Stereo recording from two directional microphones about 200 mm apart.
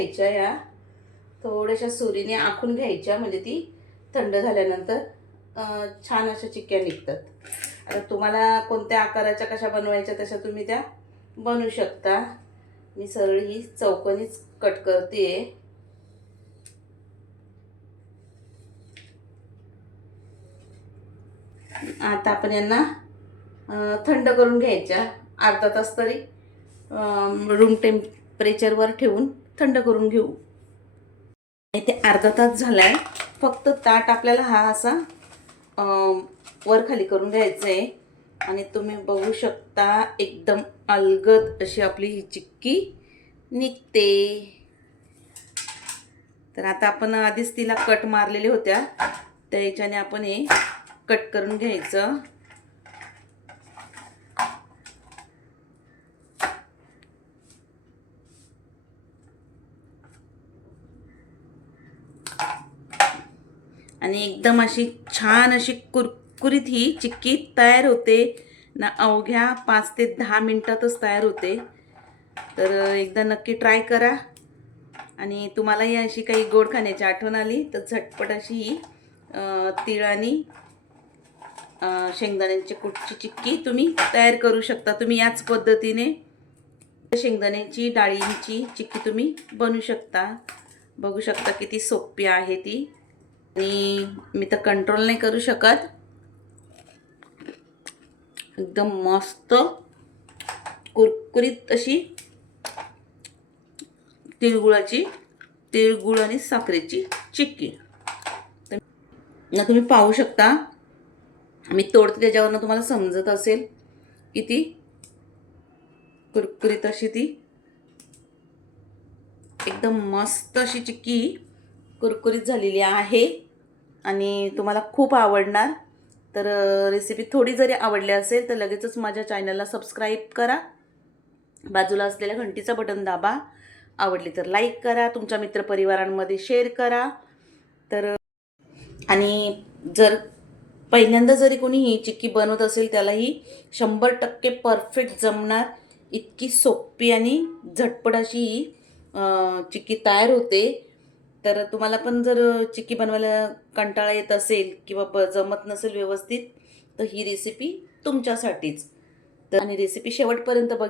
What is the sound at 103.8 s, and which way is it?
Clicking, 60° left (ahead or behind).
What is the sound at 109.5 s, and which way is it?
A woman's voice, 40° left (ahead or behind).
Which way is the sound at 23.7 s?
55° left (ahead or behind).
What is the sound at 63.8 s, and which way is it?
A woman's voice, 65° left (ahead or behind).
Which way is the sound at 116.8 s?
60° left (ahead or behind).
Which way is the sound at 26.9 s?
65° left (ahead or behind).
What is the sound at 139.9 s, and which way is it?
A woman's voice, 35° left (ahead or behind).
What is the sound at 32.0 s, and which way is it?
Speech, 45° left (ahead or behind).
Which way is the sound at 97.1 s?
60° left (ahead or behind).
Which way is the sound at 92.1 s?
60° left (ahead or behind).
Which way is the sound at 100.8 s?
55° left (ahead or behind).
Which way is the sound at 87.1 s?
60° left (ahead or behind).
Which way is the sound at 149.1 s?
35° left (ahead or behind).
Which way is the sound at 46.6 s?
55° left (ahead or behind).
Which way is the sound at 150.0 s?
25° left (ahead or behind).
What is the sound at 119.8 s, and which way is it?
Speech, 55° left (ahead or behind).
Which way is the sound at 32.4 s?
65° left (ahead or behind).